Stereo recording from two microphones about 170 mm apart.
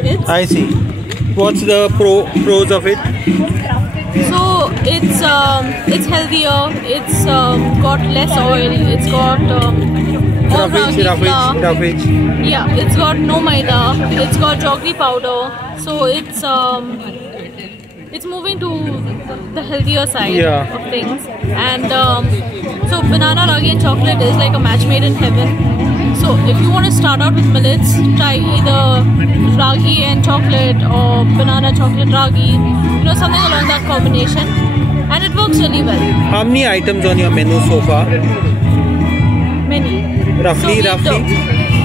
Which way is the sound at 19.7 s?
20° right (ahead or behind).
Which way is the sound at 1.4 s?
5° right (ahead or behind).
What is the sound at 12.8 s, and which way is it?
Speech, 20° right (ahead or behind).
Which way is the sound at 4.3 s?
20° right (ahead or behind).